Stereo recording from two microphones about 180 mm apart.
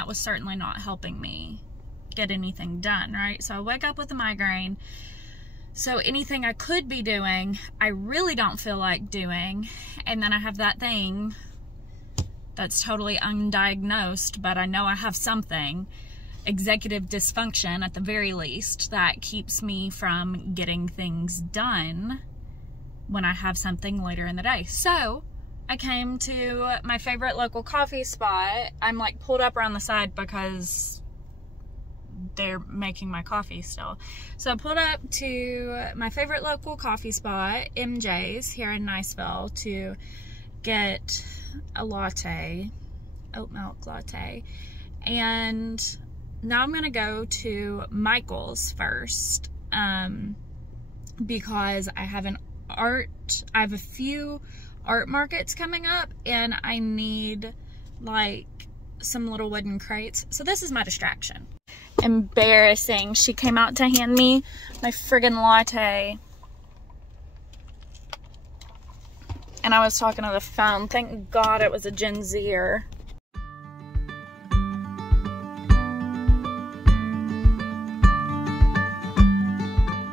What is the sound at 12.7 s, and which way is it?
Speech, 10° right (ahead or behind).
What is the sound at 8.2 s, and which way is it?
Speech, 10° right (ahead or behind).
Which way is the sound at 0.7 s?
10° right (ahead or behind).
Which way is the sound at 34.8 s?
50° left (ahead or behind).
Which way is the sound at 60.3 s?
15° right (ahead or behind).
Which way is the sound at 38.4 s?
50° left (ahead or behind).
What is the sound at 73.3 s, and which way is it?
Music, centre (ahead or behind).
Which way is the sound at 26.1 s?
15° right (ahead or behind).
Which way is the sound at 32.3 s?
15° right (ahead or behind).